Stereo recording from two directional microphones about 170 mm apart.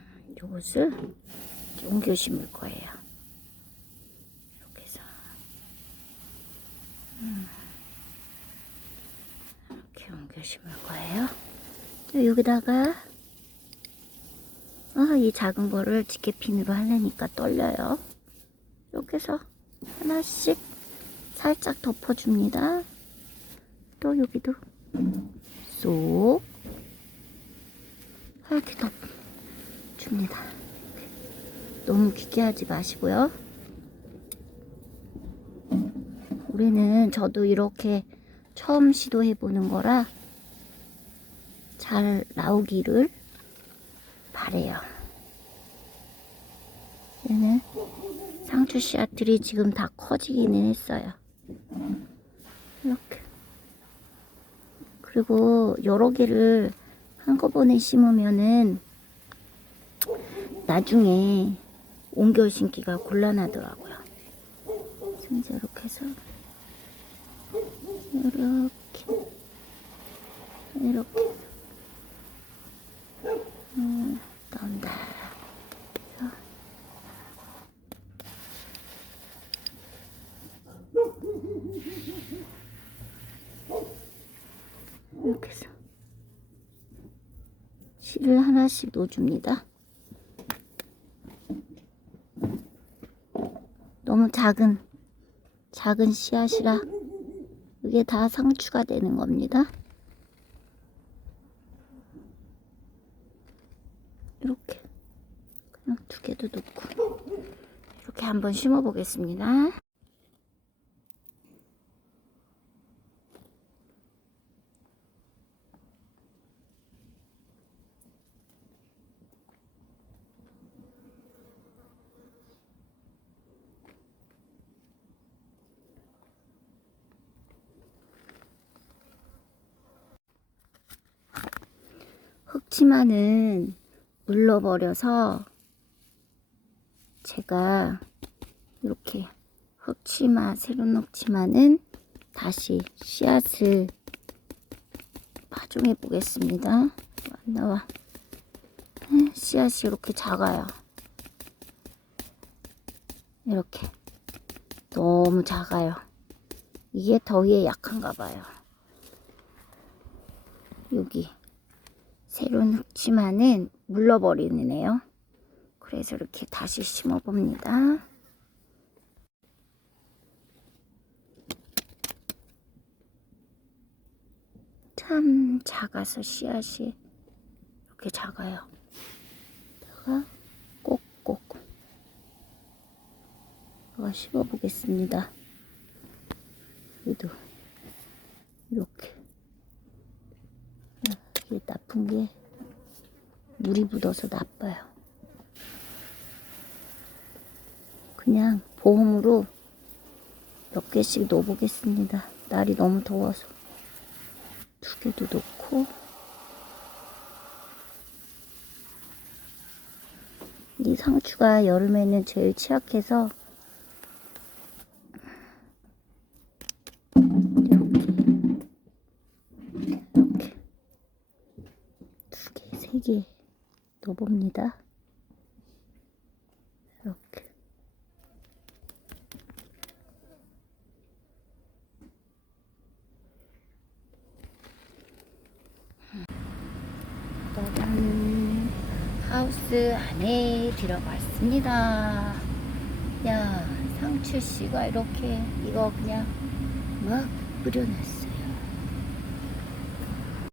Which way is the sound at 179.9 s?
20° left (ahead or behind).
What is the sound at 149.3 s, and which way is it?
Speech, 20° left (ahead or behind).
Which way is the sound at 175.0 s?
15° left (ahead or behind).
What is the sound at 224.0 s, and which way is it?
Speech, 15° left (ahead or behind).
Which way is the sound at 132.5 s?
20° left (ahead or behind).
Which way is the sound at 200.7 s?
20° left (ahead or behind).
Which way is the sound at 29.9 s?
15° left (ahead or behind).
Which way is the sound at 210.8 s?
20° left (ahead or behind).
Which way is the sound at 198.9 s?
10° left (ahead or behind).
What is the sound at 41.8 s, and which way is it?
A woman's voice, 20° left (ahead or behind).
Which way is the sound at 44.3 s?
15° left (ahead or behind).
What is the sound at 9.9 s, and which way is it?
Speech, 10° left (ahead or behind).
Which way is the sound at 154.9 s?
20° left (ahead or behind).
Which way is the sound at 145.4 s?
20° left (ahead or behind).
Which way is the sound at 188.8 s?
25° left (ahead or behind).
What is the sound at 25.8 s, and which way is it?
Speech, 15° left (ahead or behind).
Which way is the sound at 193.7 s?
20° left (ahead or behind).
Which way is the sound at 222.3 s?
15° left (ahead or behind).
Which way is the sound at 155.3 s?
20° left (ahead or behind).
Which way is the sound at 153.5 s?
20° left (ahead or behind).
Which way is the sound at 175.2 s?
5° left (ahead or behind).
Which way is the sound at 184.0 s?
20° left (ahead or behind).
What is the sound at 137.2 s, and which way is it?
Speech, 15° left (ahead or behind).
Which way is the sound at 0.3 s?
15° left (ahead or behind).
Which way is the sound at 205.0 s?
15° left (ahead or behind).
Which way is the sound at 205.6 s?
15° left (ahead or behind).